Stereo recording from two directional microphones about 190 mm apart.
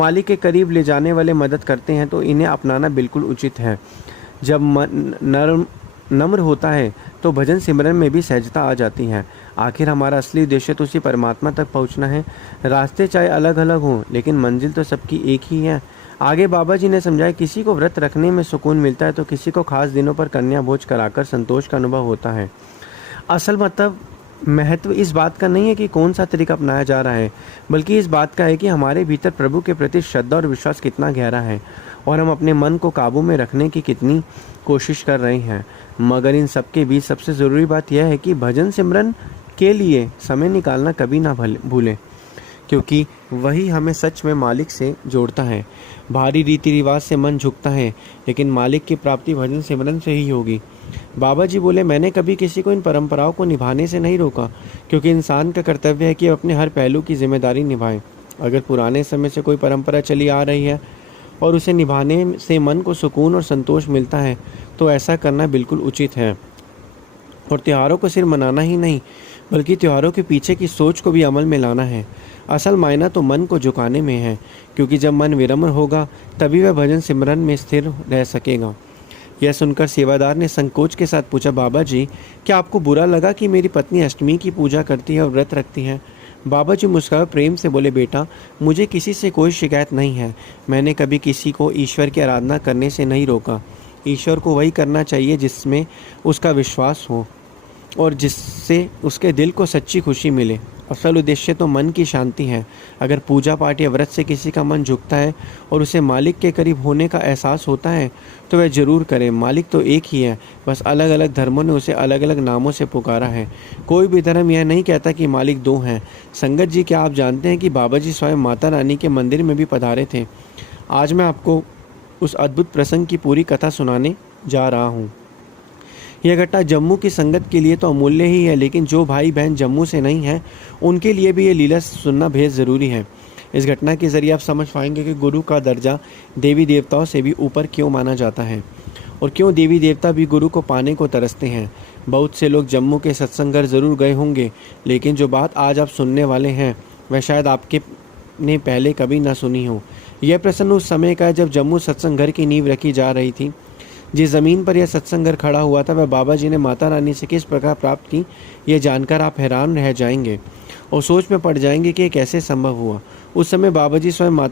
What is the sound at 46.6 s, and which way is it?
Speech, 45° left (ahead or behind).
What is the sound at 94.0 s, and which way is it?
Speech, 45° left (ahead or behind).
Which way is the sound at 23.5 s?
50° left (ahead or behind).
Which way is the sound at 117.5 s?
50° left (ahead or behind).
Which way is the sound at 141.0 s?
45° left (ahead or behind).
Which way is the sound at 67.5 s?
50° left (ahead or behind).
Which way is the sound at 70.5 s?
45° left (ahead or behind).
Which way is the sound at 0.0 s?
45° left (ahead or behind).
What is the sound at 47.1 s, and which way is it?
Speech, 45° left (ahead or behind).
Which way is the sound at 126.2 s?
50° left (ahead or behind).